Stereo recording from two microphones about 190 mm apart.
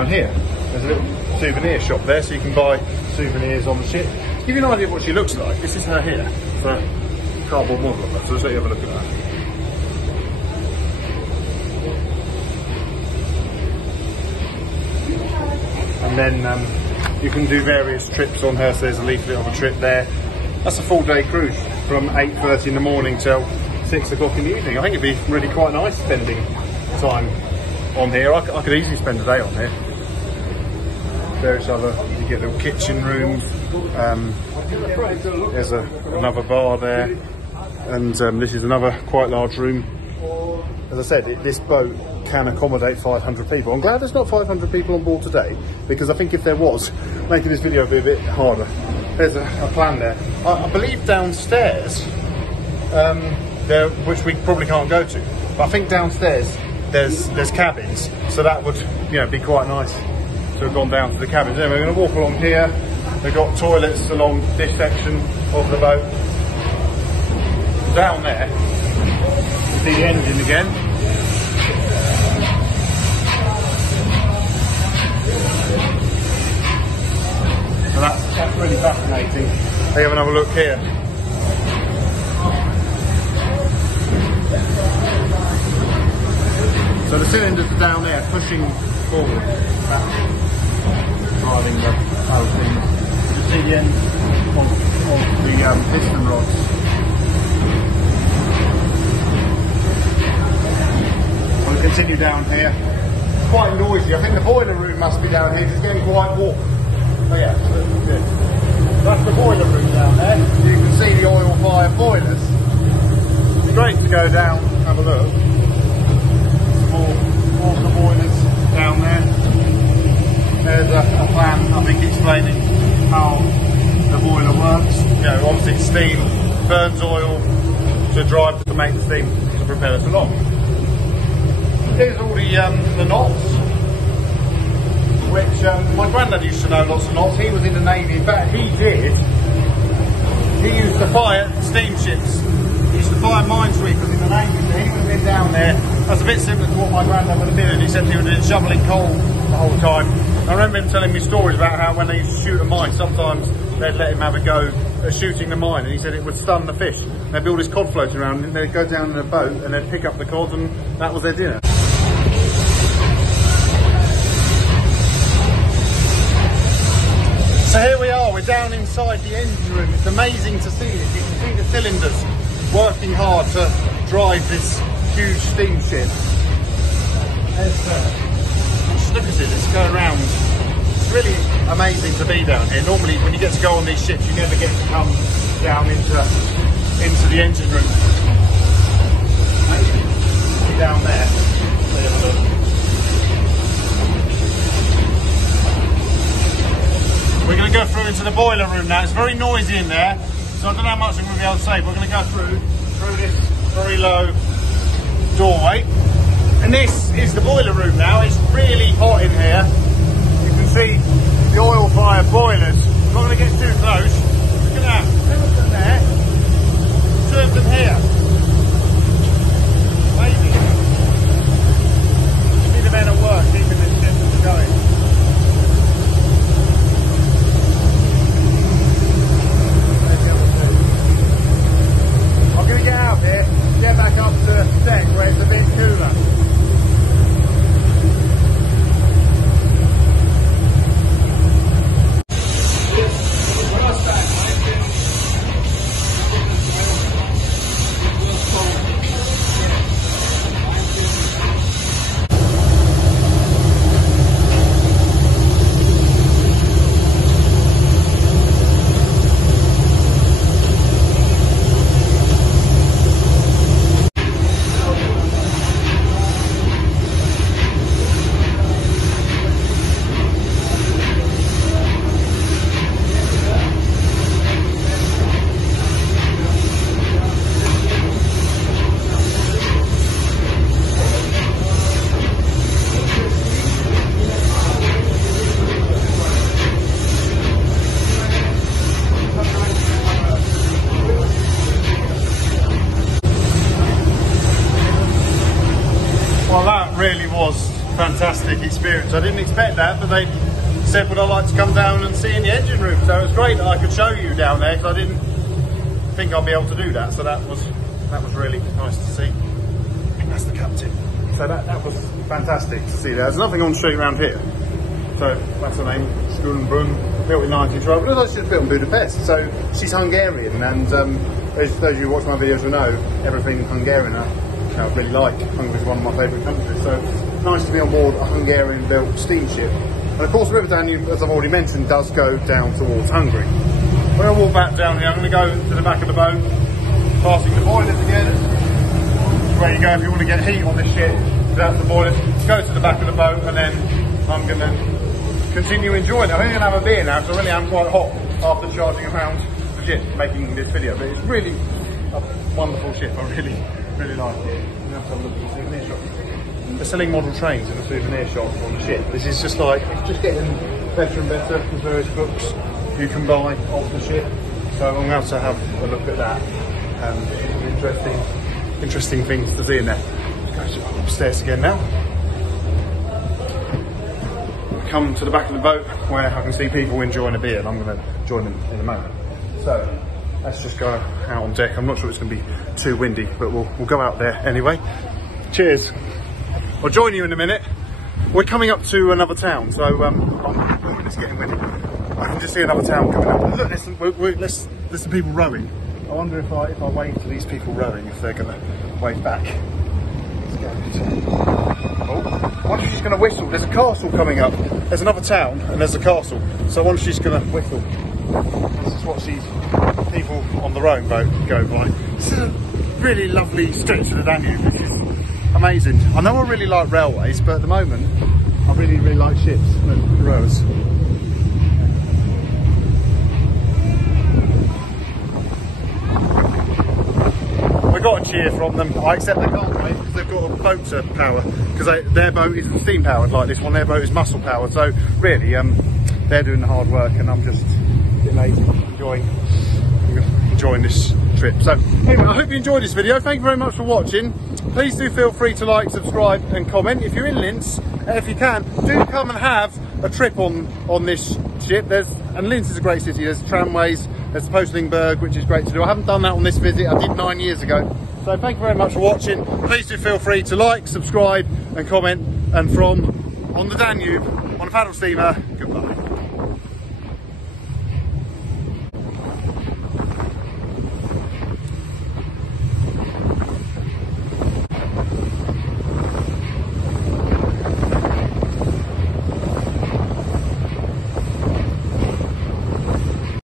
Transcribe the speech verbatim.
Here, there's a little souvenir shop there, so you can buy souvenirs on the ship. To give you an idea of what she looks like, this is her here. It's a cardboard model of her, so let's let you have a look at that. And then um, you can do various trips on her, so there's a leaflet of a trip there. That's a full day cruise from eight thirty in the morning till six o'clock in the evening. I think it'd be really quite nice spending time on here. I, I could easily spend a day on here. Various other, you get little kitchen rooms, um, there's a, another bar there, and um, this is another quite large room. As I said, it, this boat can accommodate five hundred people. I'm glad there's not five hundred people on board today, because I think if there was, making this video would be a bit harder. There's a, a plan there. I, I believe downstairs, um, there, which we probably can't go to, but I think downstairs there's there's cabins, so that would, you know, be quite nice to have gone down to the cabins. Anyway, we're going to walk along here. They've got toilets along this section of the boat. Down there, see the engine again. So that's, that's really fascinating. Let's have another look here. So the cylinders are down there, pushing forward, driving the whole thing. You see the end of, of the um, piston rods. We'll continue down here. It's quite noisy. I think the boiler room must be down here. It's getting quite warm. Oh yeah, good. That's the boiler room down there. You can see the oil fire boilers. It's great to go down and have a look. More water boilers down there. There's a, a plan, I think, explaining how the boiler works. You know, obviously it's steam, burns oil to drive to make the steam to propel us along. Here's all the um, the knots, which um, my granddad used to know lots of knots. He was in the Navy. In fact, he did. He used to fire steamships. He used to fire minesweepers in the Navy. So he would have been down there. That's a bit similar to what my granddad would have been. And he said he would have been shoveling coal the whole time. I remember him telling me stories about how when they used to shoot a mine, sometimes they'd let him have a go at shooting the mine, and he said it would stun the fish. They'd build this cod floating around, and they'd go down in a boat and they'd pick up the cod, and that was their dinner. So here we are, we're down inside the engine room. It's amazing to see this. You can see the cylinders working hard to drive this huge steamship. There's, uh, just look at it, let's go around. It's really amazing to be down here. Normally when you get to go on these ships, you never get to come down into, into the engine room. See down there. We're going to go through into the boiler room now. It's very noisy in there, so I don't know how much I'm going to be able to say. We're going to go through through this very low doorway. And this is the boiler room now. It's really hot in here. You can see the oil fire boilers. I'm not going to get too close. Look at that. Two of them there. Two of them here. Amazing. You see the men at work keeping this ship going. I'm going to get out here, get back up to deck where it's a bit cooler. Well, that really was a fantastic experience. I didn't expect that, but they said would I like to come down and see in the engine room, so it was great that I could show you down there, because I didn't think I'd be able to do that, so that was that was really nice to see. And that's the captain. So that, that was fantastic to see. There's nothing on street around here. So that's her name, Schoenbrunn, built in nineteen twelve, but she was built in Budapest, so she's Hungarian, and um, as those of you who watch my videos will know, everything Hungarian I really like. Hungary is one of my favourite countries, so it's nice to be on board a Hungarian-built steamship. And of course the River Danube, as I've already mentioned, does go down towards Hungary. We're going to walk back down here. I'm going to go to the back of the boat, passing the boilers again. Where you go if you want to get heat on this ship without the boilers. Go to the back of the boat, and then I'm going to continue enjoying it. I'm only going to have a beer now, because I really am quite hot after charging around the ship, making this video. But it's really a wonderful ship. I really really like it. You have to have a look at the souvenir shop. They're selling model trains in the souvenir shop on the ship. This is just like, it's just getting better and better. There's various books you can buy off the ship. So I'm going to have a look at that. Um, some interesting, interesting things to see in there. Let's go upstairs again now. Come to the back of the boat where I can see people enjoying a beer, and I'm going to join them in a moment. So let's just go out on deck. I'm not sure it's going to be too windy, but we'll, we'll go out there anyway. Cheers. I'll join you in a minute. We're coming up to another town, so um, oh, it's getting windy. I can just see another town coming up. Look, listen, we're, we're, there's, there's some people rowing. I wonder if I if I wave to these people rowing, if they're going to wave back. Let's go. Oh, I wonder if she's going to whistle. There's a castle coming up. There's another town, and there's a castle. So I wonder if she's going to whistle. This is what she's. People on the rowing boat go by. This is a really lovely stretch of the Danube, which is amazing. I know I really like railways, but at the moment I really, really like ships and rowers. We got a cheer from them. I accept they can't wait because they've got a boat to power, because their boat isn't steam powered like this one. Their boat is muscle powered. So really, um, they're doing the hard work, and I'm just a bit lazy, enjoying. enjoying this trip. So anyway, I hope you enjoyed this video. Thank you very much for watching. Please do feel free to like, subscribe and comment. If you're in Linz, if you can, do come and have a trip on on this ship. There's and Linz is a great city. There's tramways, there's Postlingberg, which is great to do. I haven't done that on this visit. I did nine years ago. So thank you very much for watching. Please do feel free to like, subscribe and comment. And from On the Danube on a paddle steamer, goodbye.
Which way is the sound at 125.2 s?
Centre (ahead or behind).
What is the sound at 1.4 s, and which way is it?
Speech, centre (ahead or behind).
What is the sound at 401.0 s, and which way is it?
Vehicle, centre (ahead or behind).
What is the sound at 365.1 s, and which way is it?
Speech, centre (ahead or behind).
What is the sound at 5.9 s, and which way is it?
Speech, 10° right (ahead or behind).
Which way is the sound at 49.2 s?
10° left (ahead or behind).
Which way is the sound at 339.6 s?
10° right (ahead or behind).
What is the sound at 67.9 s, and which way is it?
Speech, 10° left (ahead or behind).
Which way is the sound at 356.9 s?
Centre (ahead or behind).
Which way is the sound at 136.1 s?
Centre (ahead or behind).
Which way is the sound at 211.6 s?
20° left (ahead or behind).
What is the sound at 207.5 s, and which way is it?
Vehicle, centre (ahead or behind).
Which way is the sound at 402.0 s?
5° left (ahead or behind).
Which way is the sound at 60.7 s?
10° left (ahead or behind).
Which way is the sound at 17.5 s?
10° right (ahead or behind).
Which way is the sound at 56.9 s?
Centre (ahead or behind).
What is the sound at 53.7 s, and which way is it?
Speech, centre (ahead or behind).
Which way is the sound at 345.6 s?
10° left (ahead or behind).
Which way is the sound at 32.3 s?
5° left (ahead or behind).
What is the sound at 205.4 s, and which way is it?
Speech, centre (ahead or behind).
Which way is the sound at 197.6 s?
Centre (ahead or behind).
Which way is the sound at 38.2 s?
10° left (ahead or behind).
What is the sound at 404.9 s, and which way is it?
Speech, 10° right (ahead or behind).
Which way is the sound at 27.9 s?
Centre (ahead or behind).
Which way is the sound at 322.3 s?
20° left (ahead or behind).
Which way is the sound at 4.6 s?
10° left (ahead or behind).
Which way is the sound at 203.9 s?
Centre (ahead or behind).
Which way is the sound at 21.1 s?
5° left (ahead or behind).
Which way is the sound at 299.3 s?
5° left (ahead or behind).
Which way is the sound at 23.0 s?
5° left (ahead or behind).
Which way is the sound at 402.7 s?
10° left (ahead or behind).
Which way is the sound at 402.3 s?
5° right (ahead or behind).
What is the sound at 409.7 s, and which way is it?
Speech, centre (ahead or behind).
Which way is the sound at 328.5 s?
25° left (ahead or behind).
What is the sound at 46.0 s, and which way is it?
Speech, 20° left (ahead or behind).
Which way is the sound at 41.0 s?
20° left (ahead or behind).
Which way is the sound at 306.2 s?
5° left (ahead or behind).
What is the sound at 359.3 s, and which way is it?
Speech, centre (ahead or behind).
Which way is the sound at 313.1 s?
15° left (ahead or behind).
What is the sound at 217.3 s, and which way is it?
Speech, centre (ahead or behind).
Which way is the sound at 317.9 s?
15° left (ahead or behind).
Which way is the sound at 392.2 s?
15° left (ahead or behind).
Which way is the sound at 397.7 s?
Centre (ahead or behind).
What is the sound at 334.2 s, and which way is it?
A man's voice, 5° left (ahead or behind).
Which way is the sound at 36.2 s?
5° left (ahead or behind).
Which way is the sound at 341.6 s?
10° left (ahead or behind).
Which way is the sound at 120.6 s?
10° left (ahead or behind).